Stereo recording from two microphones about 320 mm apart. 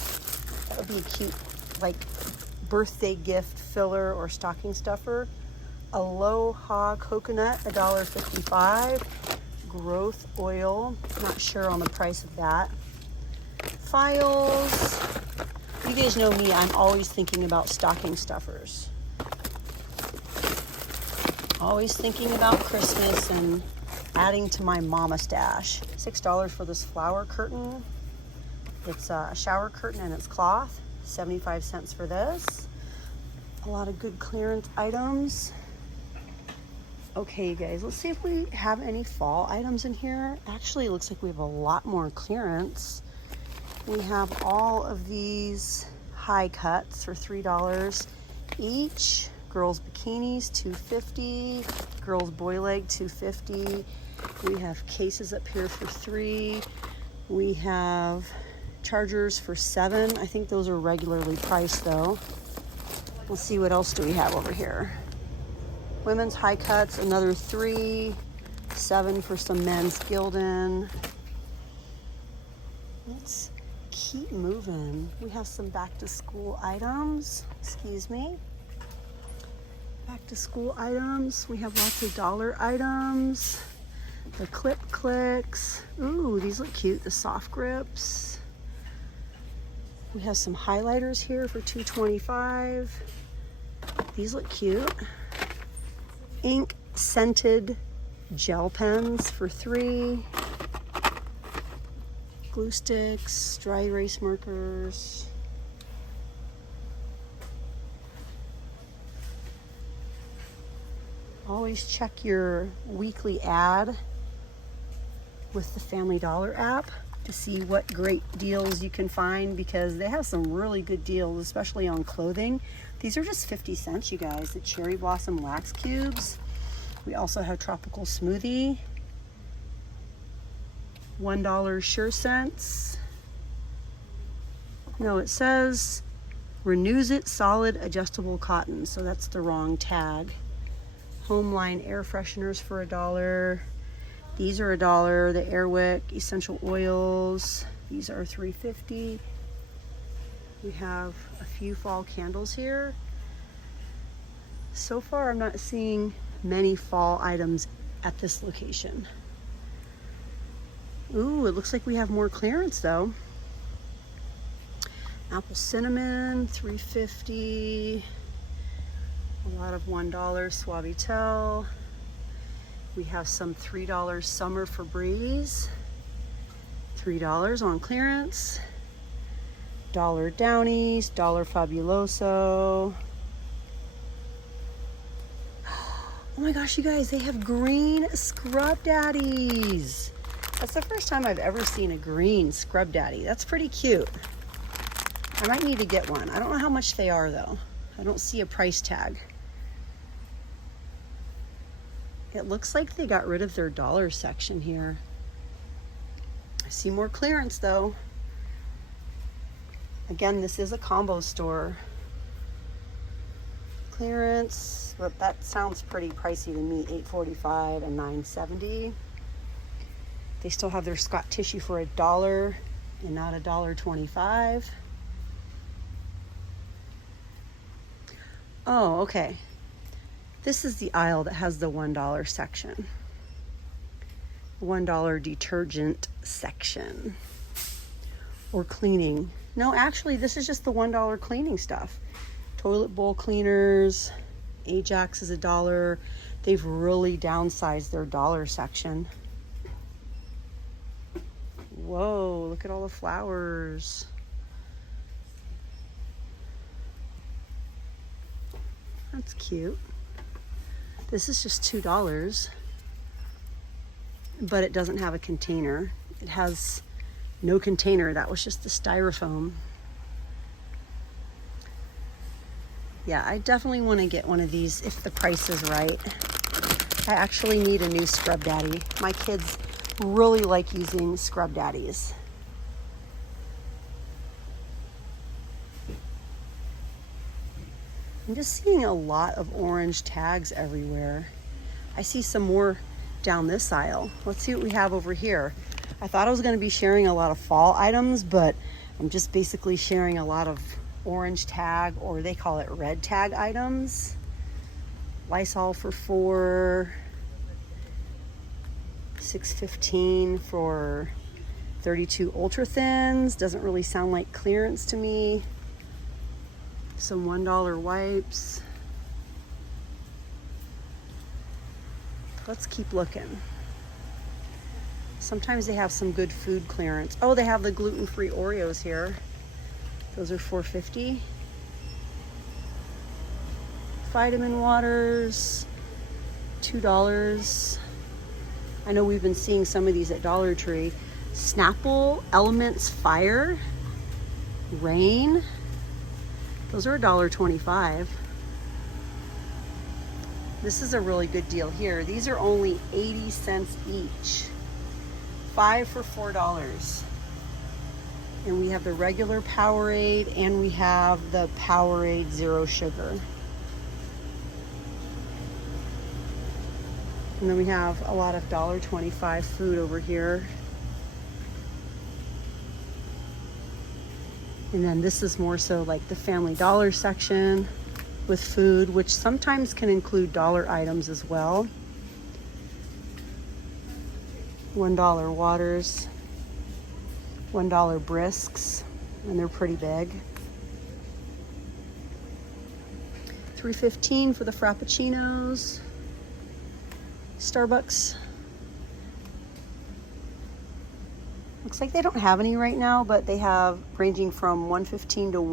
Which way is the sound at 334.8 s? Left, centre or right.
Right.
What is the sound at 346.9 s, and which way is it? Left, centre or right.
Speech, centre.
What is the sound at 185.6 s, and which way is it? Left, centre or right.
Gasp, centre.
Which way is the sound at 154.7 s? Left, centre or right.
Centre.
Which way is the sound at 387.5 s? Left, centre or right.
Centre.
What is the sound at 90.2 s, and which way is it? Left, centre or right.
Speech, centre.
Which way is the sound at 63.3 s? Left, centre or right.
Centre.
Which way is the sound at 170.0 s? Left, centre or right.
Centre.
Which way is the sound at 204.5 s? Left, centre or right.
Right.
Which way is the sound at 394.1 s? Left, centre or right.
Centre.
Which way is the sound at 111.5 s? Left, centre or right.
Centre.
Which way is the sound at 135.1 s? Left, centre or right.
Centre.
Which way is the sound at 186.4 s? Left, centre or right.
Centre.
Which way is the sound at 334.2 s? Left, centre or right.
Right.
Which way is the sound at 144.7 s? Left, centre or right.
Centre.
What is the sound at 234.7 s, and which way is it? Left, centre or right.
Speech, centre.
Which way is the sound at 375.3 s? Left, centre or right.
Centre.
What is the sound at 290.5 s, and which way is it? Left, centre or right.
Speech, right.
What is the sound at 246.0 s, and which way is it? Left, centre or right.
Speech, centre.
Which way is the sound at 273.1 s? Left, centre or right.
Centre.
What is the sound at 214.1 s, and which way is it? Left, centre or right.
Speech, centre.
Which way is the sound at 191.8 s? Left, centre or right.
Right.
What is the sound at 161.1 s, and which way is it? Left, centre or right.
Speech, centre.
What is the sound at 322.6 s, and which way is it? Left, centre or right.
Speech, centre.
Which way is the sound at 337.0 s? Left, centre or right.
Right.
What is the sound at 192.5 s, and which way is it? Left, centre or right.
Speech, centre.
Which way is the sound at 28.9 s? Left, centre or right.
Centre.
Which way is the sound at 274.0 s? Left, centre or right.
Right.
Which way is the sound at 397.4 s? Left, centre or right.
Centre.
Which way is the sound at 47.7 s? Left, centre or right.
Centre.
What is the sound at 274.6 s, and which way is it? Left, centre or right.
Speech, centre.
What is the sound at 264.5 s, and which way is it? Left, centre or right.
Speech, centre.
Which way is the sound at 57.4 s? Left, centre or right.
Centre.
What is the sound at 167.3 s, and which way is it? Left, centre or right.
Mantra, right.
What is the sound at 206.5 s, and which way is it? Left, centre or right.
Speech, centre.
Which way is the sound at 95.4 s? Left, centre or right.
Centre.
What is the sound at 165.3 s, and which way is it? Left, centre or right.
Speech, centre.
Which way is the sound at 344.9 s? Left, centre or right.
Centre.